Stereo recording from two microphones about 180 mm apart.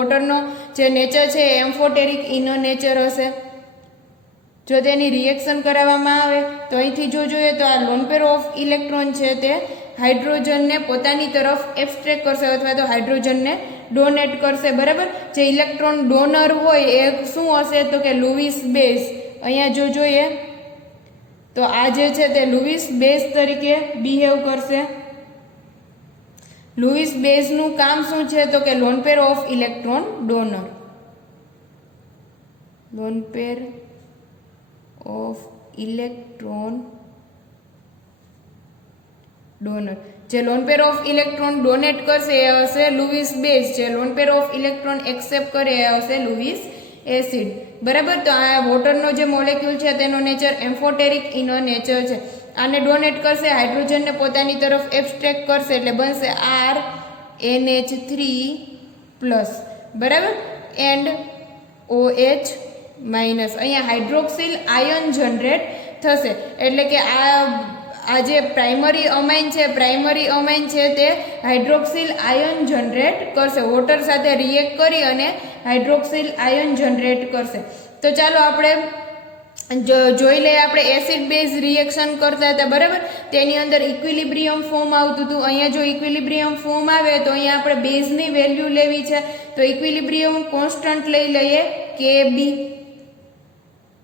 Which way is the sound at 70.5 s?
55° left (ahead or behind).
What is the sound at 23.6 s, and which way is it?
A woman's voice, 40° left (ahead or behind).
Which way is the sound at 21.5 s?
45° left (ahead or behind).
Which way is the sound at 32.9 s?
45° left (ahead or behind).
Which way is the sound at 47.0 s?
50° left (ahead or behind).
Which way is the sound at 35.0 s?
45° left (ahead or behind).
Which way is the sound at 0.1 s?
45° left (ahead or behind).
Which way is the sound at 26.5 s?
45° left (ahead or behind).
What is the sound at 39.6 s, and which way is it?
A woman's voice, 45° left (ahead or behind).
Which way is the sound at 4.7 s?
45° left (ahead or behind).